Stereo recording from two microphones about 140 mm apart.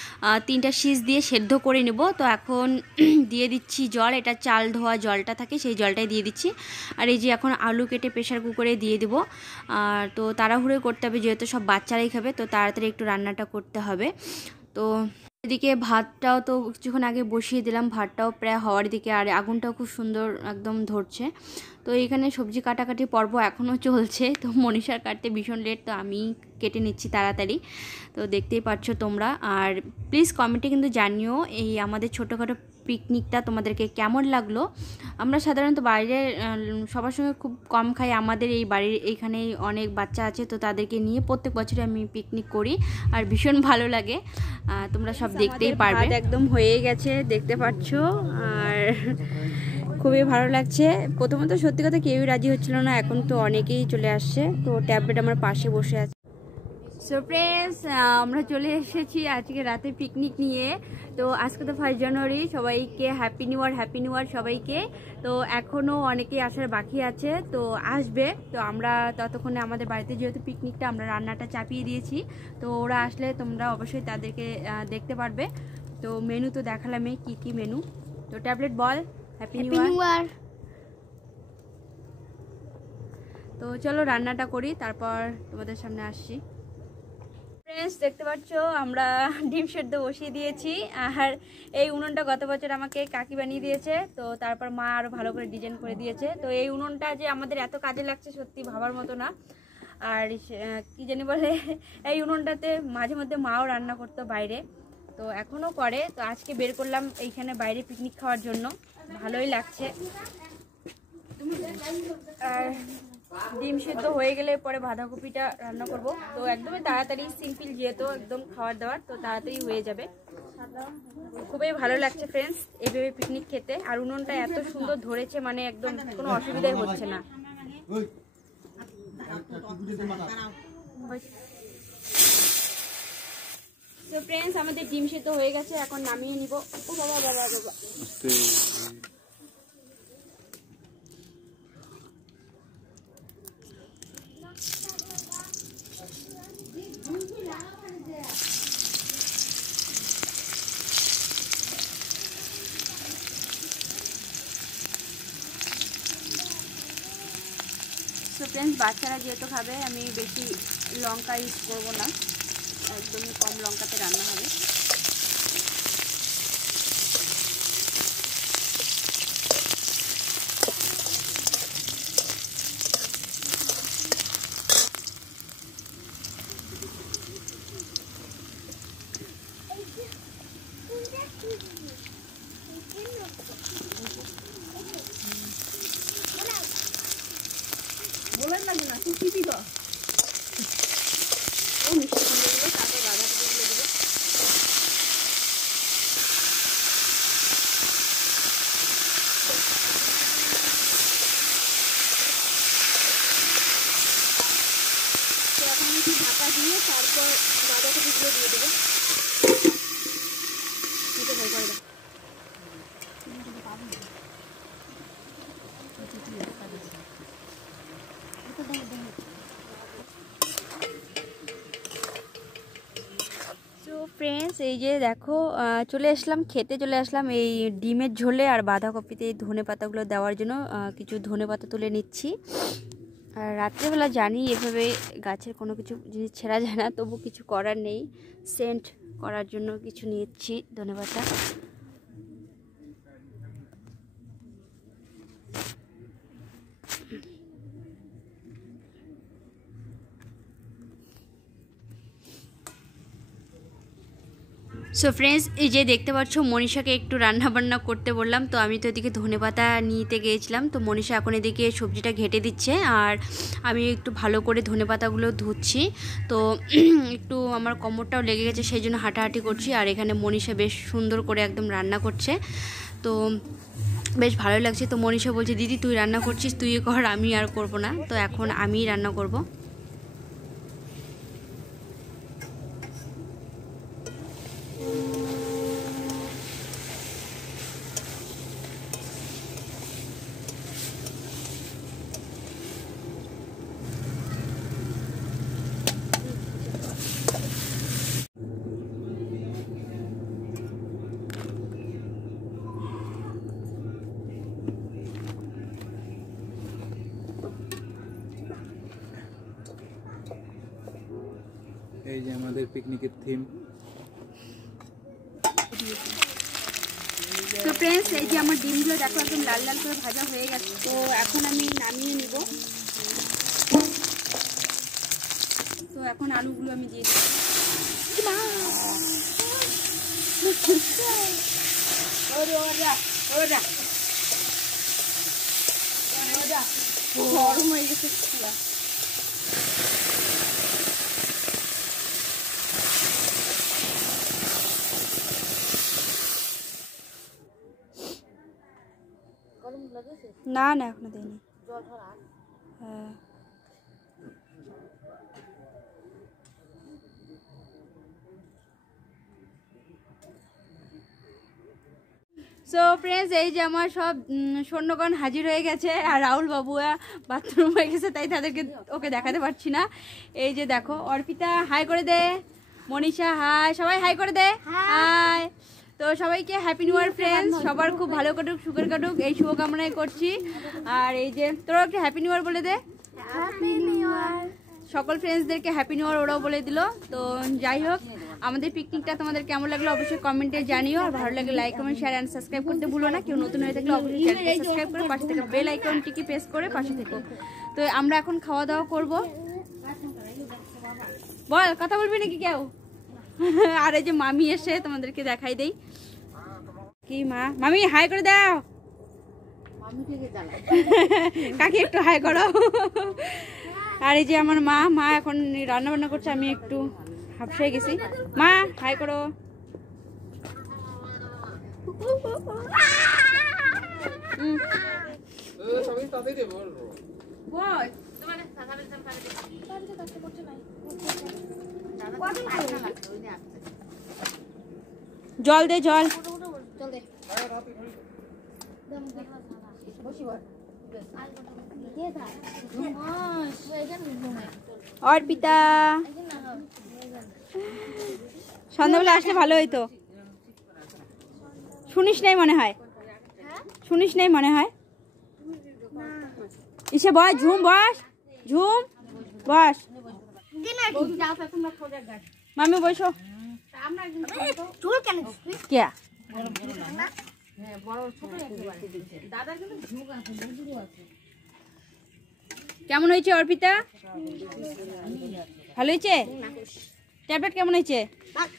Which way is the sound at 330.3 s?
5° right (ahead or behind).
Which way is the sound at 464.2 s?
15° right (ahead or behind).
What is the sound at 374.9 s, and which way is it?
Speech, centre (ahead or behind).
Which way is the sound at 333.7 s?
Centre (ahead or behind).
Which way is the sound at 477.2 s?
Centre (ahead or behind).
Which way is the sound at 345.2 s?
5° right (ahead or behind).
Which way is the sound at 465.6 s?
5° right (ahead or behind).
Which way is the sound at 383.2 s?
20° right (ahead or behind).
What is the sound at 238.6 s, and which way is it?
A woman's voice, 15° right (ahead or behind).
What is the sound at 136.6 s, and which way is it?
Speech, centre (ahead or behind).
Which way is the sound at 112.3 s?
15° right (ahead or behind).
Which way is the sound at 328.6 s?
20° right (ahead or behind).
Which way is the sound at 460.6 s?
Centre (ahead or behind).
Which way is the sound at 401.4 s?
Centre (ahead or behind).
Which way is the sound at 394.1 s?
60° right (ahead or behind).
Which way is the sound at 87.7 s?
Centre (ahead or behind).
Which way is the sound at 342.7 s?
5° left (ahead or behind).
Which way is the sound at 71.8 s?
Centre (ahead or behind).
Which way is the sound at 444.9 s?
10° left (ahead or behind).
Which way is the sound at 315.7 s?
Centre (ahead or behind).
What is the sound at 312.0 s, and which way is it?
A man's voice, 25° right (ahead or behind).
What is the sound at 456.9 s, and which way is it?
A woman's voice, 20° left (ahead or behind).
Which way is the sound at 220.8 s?
60° left (ahead or behind).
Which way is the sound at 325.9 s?
40° right (ahead or behind).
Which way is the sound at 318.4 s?
15° right (ahead or behind).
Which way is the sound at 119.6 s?
10° right (ahead or behind).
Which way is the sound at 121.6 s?
5° right (ahead or behind).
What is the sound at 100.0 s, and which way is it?
A woman's voice, 15° right (ahead or behind).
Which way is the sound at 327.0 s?
Centre (ahead or behind).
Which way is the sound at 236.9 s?
10° left (ahead or behind).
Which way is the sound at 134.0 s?
55° right (ahead or behind).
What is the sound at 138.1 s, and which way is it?
Speech, 45° right (ahead or behind).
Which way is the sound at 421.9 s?
5° left (ahead or behind).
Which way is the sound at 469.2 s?
20° right (ahead or behind).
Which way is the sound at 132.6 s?
10° right (ahead or behind).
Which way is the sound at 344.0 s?
5° right (ahead or behind).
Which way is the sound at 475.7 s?
Centre (ahead or behind).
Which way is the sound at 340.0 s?
5° right (ahead or behind).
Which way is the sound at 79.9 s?
Centre (ahead or behind).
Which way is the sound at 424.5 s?
20° right (ahead or behind).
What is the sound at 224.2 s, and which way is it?
Speech, 5° left (ahead or behind).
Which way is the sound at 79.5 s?
15° left (ahead or behind).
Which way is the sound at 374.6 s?
20° right (ahead or behind).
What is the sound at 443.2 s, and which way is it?
Speech, 30° left (ahead or behind).